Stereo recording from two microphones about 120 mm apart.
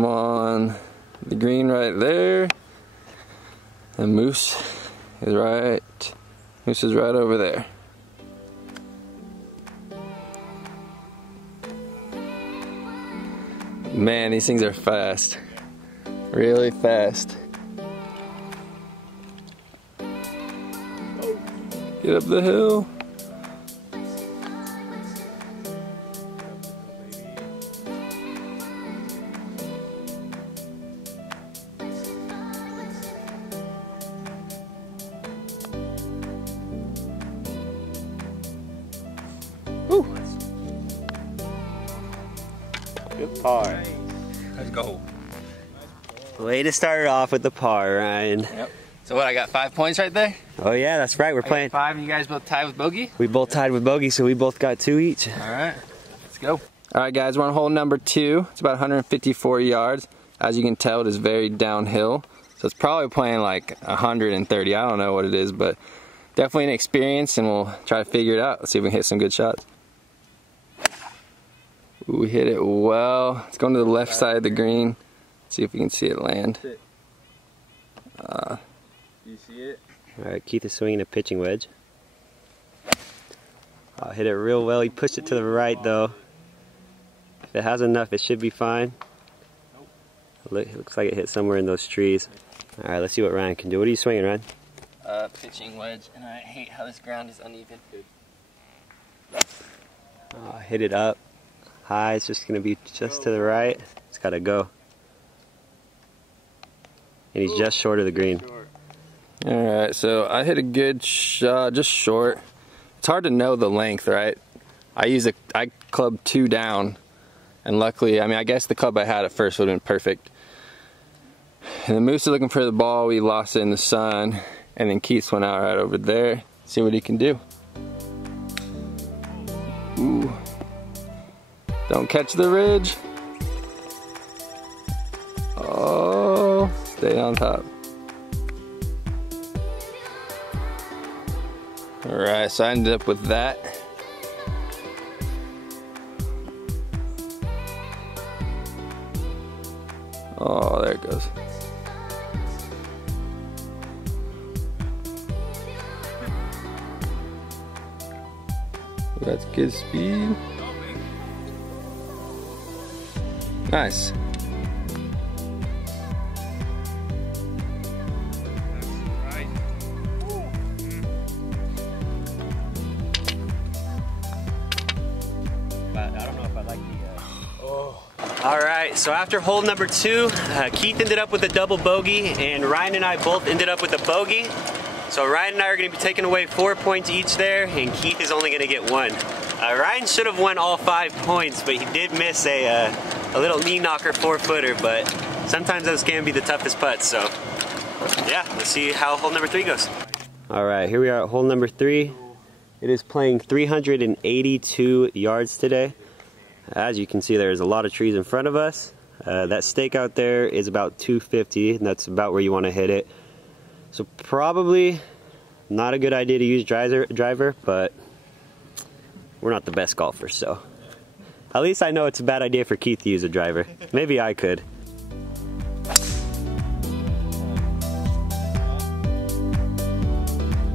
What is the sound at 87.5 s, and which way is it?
Speech, 10° right (ahead or behind).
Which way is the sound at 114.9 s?
5° right (ahead or behind).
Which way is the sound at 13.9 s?
10° right (ahead or behind).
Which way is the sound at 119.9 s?
10° right (ahead or behind).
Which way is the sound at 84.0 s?
5° right (ahead or behind).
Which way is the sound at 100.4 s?
5° right (ahead or behind).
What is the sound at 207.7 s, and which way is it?
Speech, 15° right (ahead or behind).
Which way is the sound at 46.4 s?
Centre (ahead or behind).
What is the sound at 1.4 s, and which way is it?
Speech, 15° right (ahead or behind).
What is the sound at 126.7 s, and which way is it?
Speech, centre (ahead or behind).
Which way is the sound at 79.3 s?
5° left (ahead or behind).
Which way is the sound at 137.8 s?
Centre (ahead or behind).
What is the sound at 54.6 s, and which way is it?
Speech, 15° right (ahead or behind).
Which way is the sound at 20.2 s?
Centre (ahead or behind).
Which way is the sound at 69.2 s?
15° right (ahead or behind).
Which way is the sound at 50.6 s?
15° right (ahead or behind).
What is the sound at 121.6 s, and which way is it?
Speech, 5° right (ahead or behind).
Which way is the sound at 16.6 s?
10° left (ahead or behind).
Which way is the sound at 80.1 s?
10° right (ahead or behind).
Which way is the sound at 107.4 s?
10° right (ahead or behind).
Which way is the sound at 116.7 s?
Centre (ahead or behind).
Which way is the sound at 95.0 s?
5° right (ahead or behind).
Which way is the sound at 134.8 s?
Centre (ahead or behind).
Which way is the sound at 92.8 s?
10° right (ahead or behind).